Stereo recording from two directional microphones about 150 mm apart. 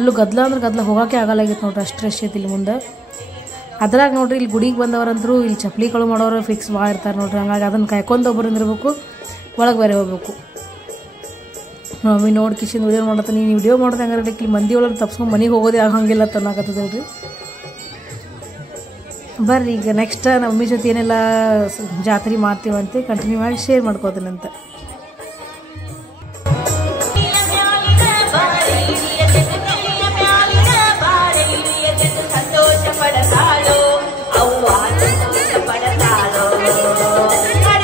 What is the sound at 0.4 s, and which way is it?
A man's voice, 25° left (ahead or behind).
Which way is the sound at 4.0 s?
10° left (ahead or behind).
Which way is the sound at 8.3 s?
10° left (ahead or behind).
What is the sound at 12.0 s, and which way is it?
A woman's voice, 5° left (ahead or behind).